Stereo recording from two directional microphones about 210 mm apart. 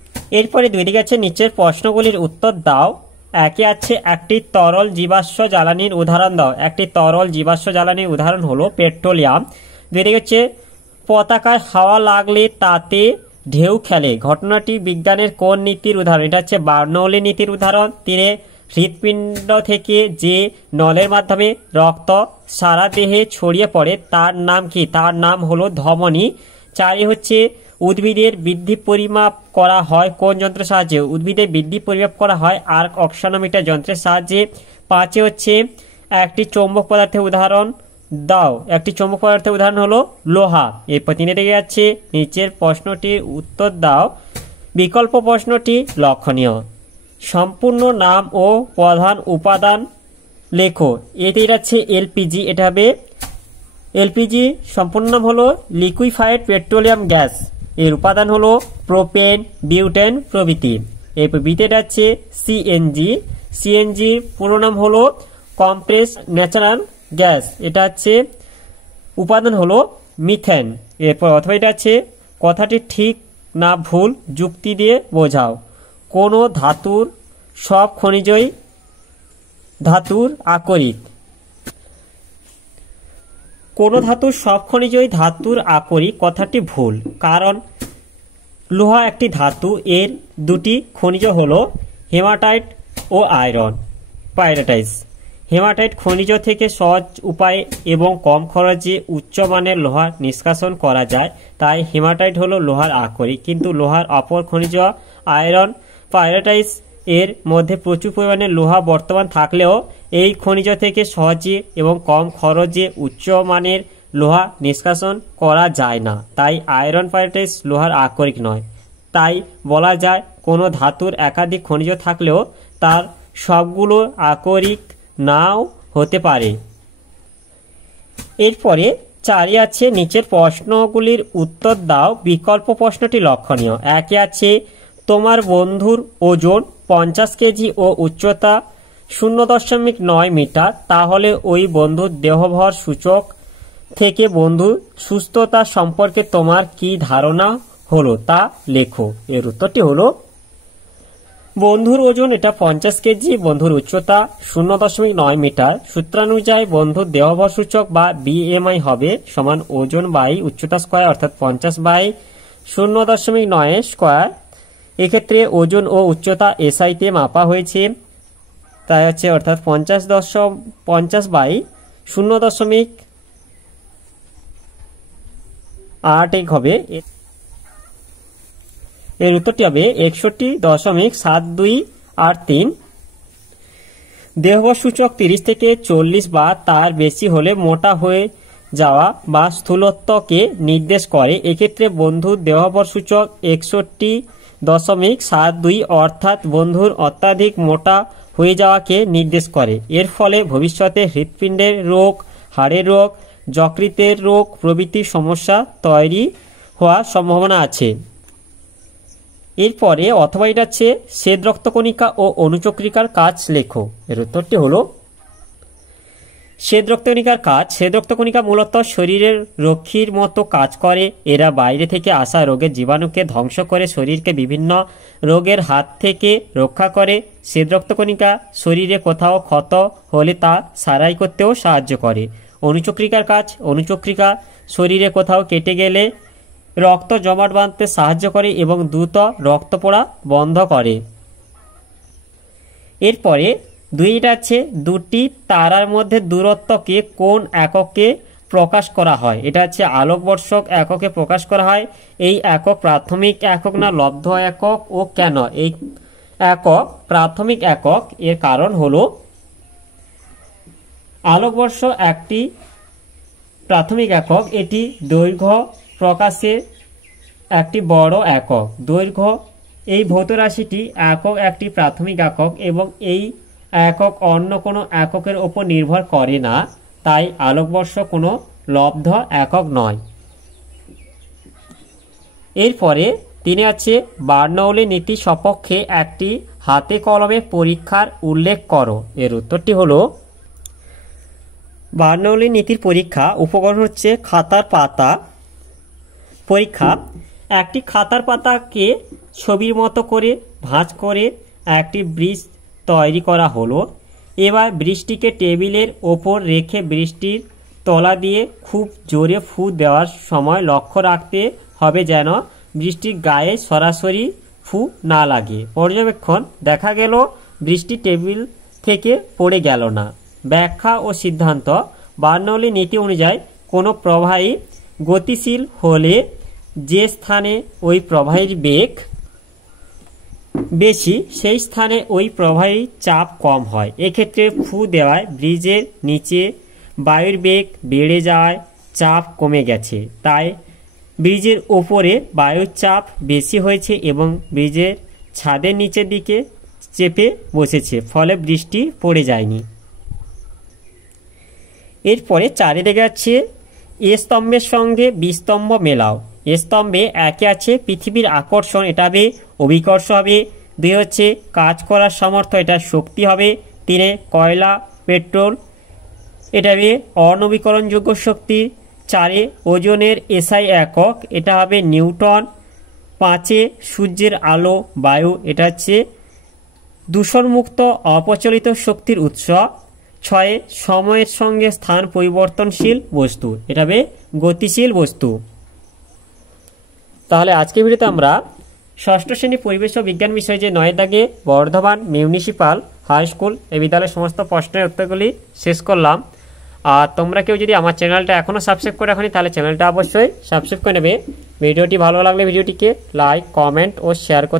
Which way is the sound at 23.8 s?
25° right (ahead or behind).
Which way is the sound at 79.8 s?
25° right (ahead or behind).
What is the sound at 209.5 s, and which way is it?
Speech, 30° right (ahead or behind).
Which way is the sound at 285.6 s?
20° right (ahead or behind).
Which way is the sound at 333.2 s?
35° right (ahead or behind).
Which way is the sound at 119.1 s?
25° right (ahead or behind).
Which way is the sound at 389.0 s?
35° right (ahead or behind).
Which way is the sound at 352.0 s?
35° right (ahead or behind).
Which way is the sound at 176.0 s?
20° right (ahead or behind).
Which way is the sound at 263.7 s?
35° right (ahead or behind).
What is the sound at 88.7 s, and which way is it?
Speech, 30° right (ahead or behind).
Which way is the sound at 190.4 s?
25° right (ahead or behind).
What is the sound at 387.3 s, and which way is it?
A man's voice, 20° right (ahead or behind).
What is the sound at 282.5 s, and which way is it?
Speech, 25° right (ahead or behind).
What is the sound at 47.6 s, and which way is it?
Speech, 30° right (ahead or behind).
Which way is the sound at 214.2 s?
20° right (ahead or behind).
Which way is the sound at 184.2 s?
35° right (ahead or behind).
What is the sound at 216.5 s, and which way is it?
Speech, 35° right (ahead or behind).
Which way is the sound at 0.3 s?
30° right (ahead or behind).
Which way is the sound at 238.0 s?
30° right (ahead or behind).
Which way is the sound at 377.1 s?
40° right (ahead or behind).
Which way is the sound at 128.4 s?
30° right (ahead or behind).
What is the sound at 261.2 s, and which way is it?
Speech, 30° right (ahead or behind).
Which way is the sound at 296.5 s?
35° right (ahead or behind).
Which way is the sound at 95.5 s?
30° right (ahead or behind).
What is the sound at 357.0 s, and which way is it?
Speech, 30° right (ahead or behind).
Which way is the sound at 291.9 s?
40° right (ahead or behind).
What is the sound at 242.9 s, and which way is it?
Speech, 35° right (ahead or behind).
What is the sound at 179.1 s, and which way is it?
Speech, 25° right (ahead or behind).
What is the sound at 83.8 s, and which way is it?
Speech, 40° right (ahead or behind).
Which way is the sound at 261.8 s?
30° right (ahead or behind).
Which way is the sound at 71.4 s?
30° right (ahead or behind).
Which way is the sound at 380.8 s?
45° right (ahead or behind).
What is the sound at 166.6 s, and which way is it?
Speech, 25° right (ahead or behind).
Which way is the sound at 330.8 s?
30° right (ahead or behind).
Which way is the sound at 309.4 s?
25° right (ahead or behind).